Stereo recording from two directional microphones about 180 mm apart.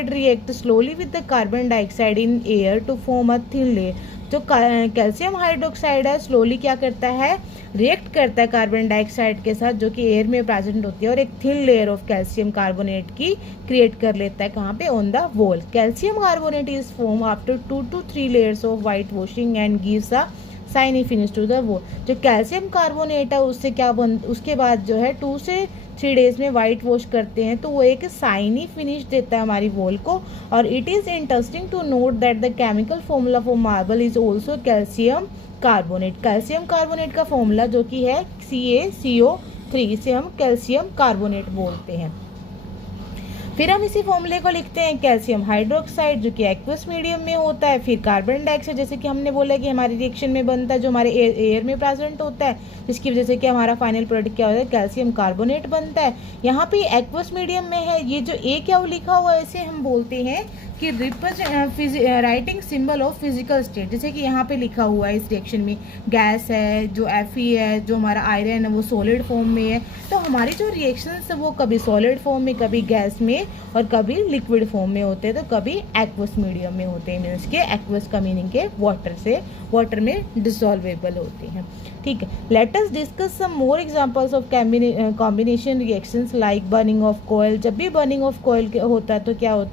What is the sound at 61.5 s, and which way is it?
A woman's voice, 50° left (ahead or behind).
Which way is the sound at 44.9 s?
40° left (ahead or behind).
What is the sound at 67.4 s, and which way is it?
A woman's voice, 55° left (ahead or behind).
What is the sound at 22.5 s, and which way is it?
A woman's voice, 40° left (ahead or behind).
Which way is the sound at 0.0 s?
40° left (ahead or behind).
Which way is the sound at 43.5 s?
40° left (ahead or behind).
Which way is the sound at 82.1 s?
40° left (ahead or behind).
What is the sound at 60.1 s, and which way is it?
A woman's voice, 50° left (ahead or behind).